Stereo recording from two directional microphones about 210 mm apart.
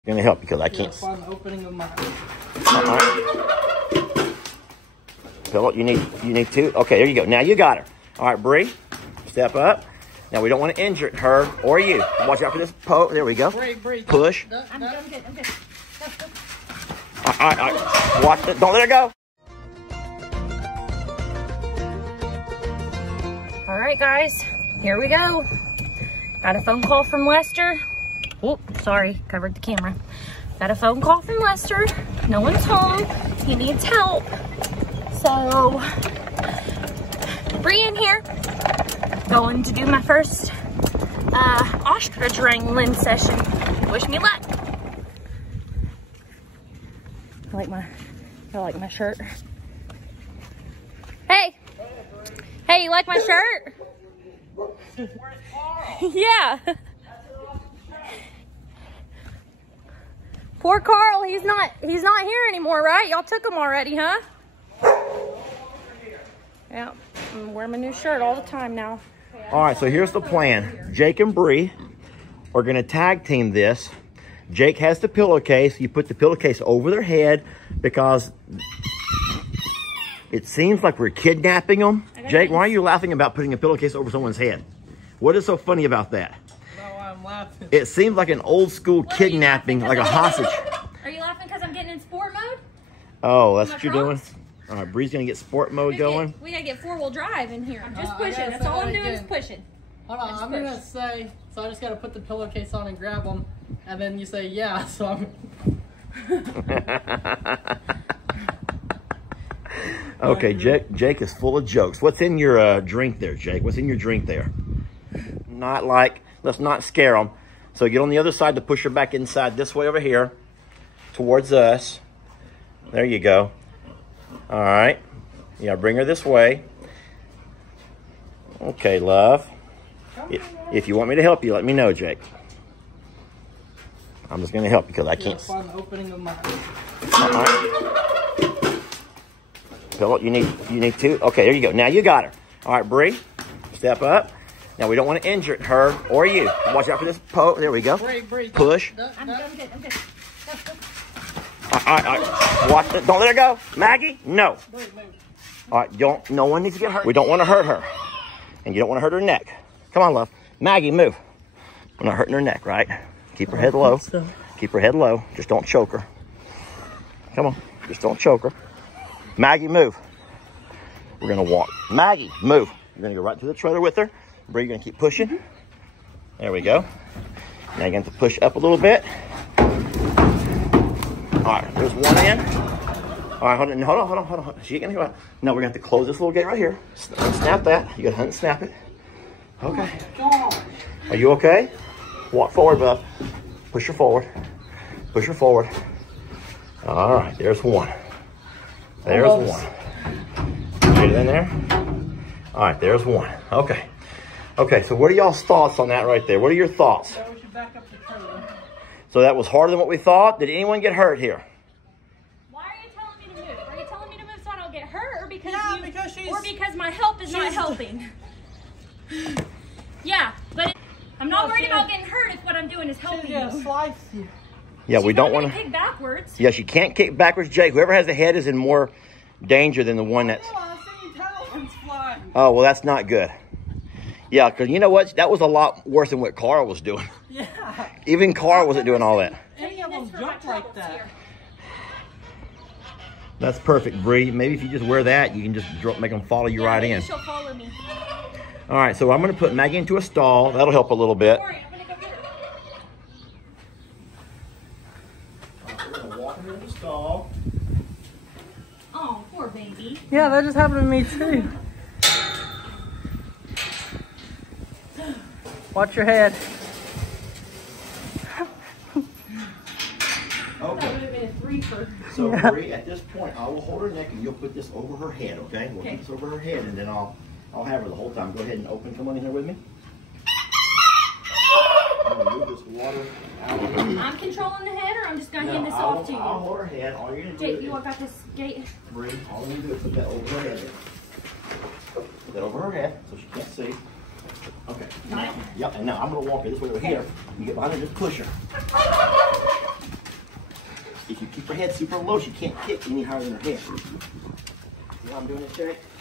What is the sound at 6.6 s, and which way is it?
Speech, 10° right (ahead or behind).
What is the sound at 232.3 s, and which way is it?
A man's voice, 10° right (ahead or behind).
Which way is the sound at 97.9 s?
60° right (ahead or behind).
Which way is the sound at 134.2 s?
10° right (ahead or behind).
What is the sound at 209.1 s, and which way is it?
Speech, 5° right (ahead or behind).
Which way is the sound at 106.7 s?
10° right (ahead or behind).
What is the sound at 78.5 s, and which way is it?
Chicken, 45° right (ahead or behind).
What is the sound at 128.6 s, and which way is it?
Speech, 10° right (ahead or behind).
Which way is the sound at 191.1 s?
10° right (ahead or behind).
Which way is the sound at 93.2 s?
5° right (ahead or behind).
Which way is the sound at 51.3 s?
5° left (ahead or behind).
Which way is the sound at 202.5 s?
5° right (ahead or behind).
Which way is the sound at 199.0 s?
10° right (ahead or behind).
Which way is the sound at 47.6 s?
Centre (ahead or behind).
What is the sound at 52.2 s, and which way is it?
Speech, 5° left (ahead or behind).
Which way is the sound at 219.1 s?
Centre (ahead or behind).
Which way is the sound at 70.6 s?
10° right (ahead or behind).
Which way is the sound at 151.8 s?
Centre (ahead or behind).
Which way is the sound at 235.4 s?
5° right (ahead or behind).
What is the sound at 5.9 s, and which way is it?
Speech, 45° right (ahead or behind).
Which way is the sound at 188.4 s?
10° right (ahead or behind).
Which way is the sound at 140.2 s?
45° right (ahead or behind).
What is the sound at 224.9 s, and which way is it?
A man's voice, 5° right (ahead or behind).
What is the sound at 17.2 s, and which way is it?
Speech, centre (ahead or behind).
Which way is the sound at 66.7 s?
5° left (ahead or behind).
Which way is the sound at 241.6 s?
Centre (ahead or behind).